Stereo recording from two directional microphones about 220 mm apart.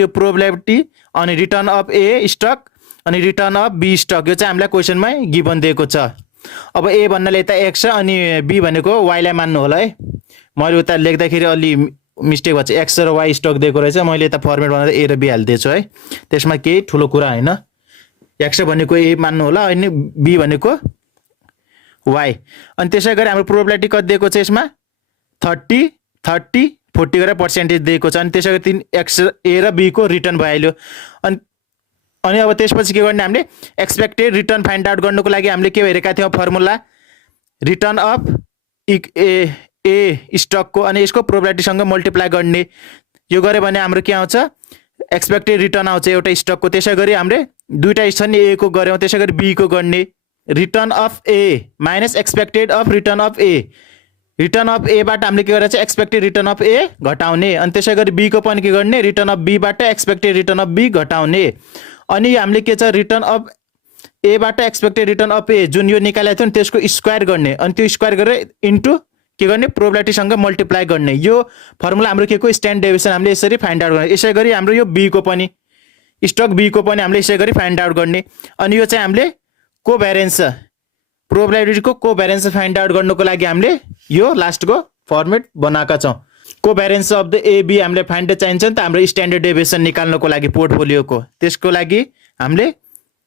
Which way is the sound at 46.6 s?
45° left (ahead or behind).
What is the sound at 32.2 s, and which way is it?
Speech, 30° left (ahead or behind).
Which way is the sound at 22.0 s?
45° left (ahead or behind).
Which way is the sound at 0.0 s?
50° left (ahead or behind).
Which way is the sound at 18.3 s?
45° left (ahead or behind).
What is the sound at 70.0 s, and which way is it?
A man's voice, 40° left (ahead or behind).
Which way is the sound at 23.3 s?
45° left (ahead or behind).